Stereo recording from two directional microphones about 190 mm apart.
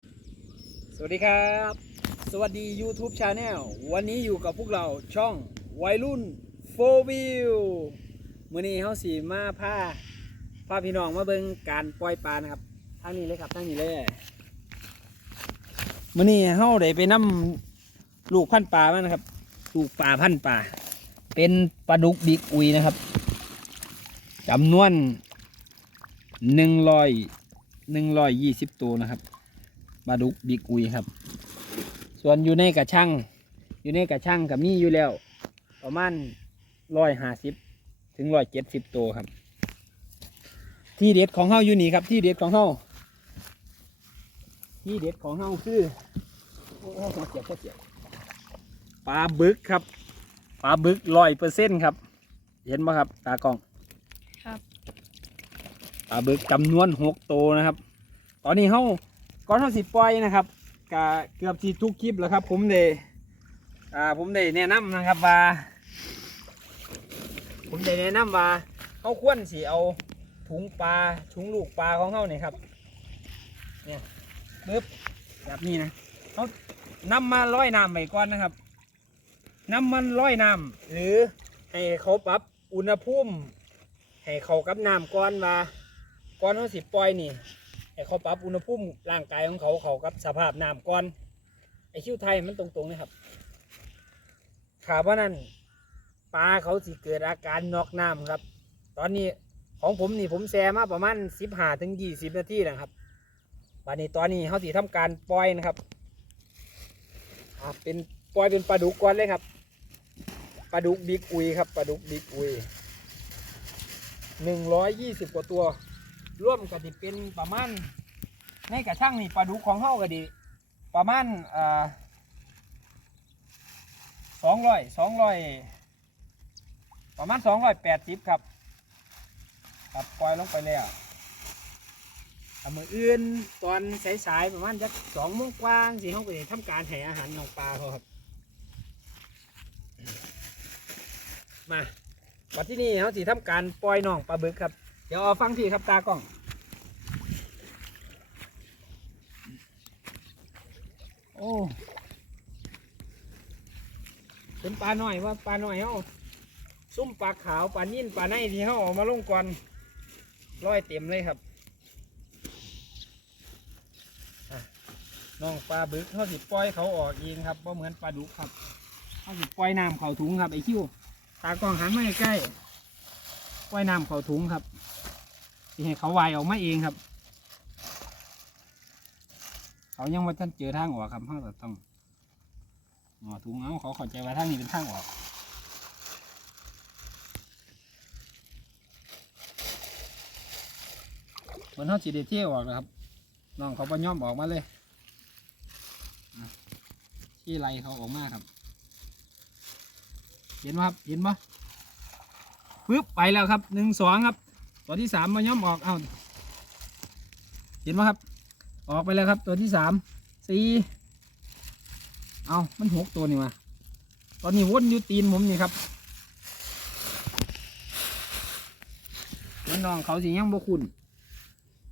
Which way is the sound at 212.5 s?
35° right (ahead or behind).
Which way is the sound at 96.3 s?
20° right (ahead or behind).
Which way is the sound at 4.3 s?
20° right (ahead or behind).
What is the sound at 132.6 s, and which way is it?
Speech, 40° right (ahead or behind).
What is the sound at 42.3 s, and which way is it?
Speech, 25° left (ahead or behind).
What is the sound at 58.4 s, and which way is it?
Speech, 20° left (ahead or behind).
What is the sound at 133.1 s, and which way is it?
Speech, 45° right (ahead or behind).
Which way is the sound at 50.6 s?
20° left (ahead or behind).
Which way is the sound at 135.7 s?
40° right (ahead or behind).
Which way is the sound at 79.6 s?
10° right (ahead or behind).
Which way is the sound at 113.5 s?
20° right (ahead or behind).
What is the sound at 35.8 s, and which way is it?
Speech, 5° left (ahead or behind).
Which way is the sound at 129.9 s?
20° right (ahead or behind).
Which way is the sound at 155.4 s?
35° right (ahead or behind).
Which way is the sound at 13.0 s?
Centre (ahead or behind).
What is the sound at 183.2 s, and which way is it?
Speech, 15° right (ahead or behind).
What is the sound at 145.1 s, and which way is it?
Speech, 25° right (ahead or behind).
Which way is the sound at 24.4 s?
35° left (ahead or behind).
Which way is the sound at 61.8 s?
15° right (ahead or behind).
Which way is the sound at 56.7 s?
35° left (ahead or behind).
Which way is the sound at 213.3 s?
20° right (ahead or behind).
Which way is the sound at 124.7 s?
30° right (ahead or behind).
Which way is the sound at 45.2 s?
25° right (ahead or behind).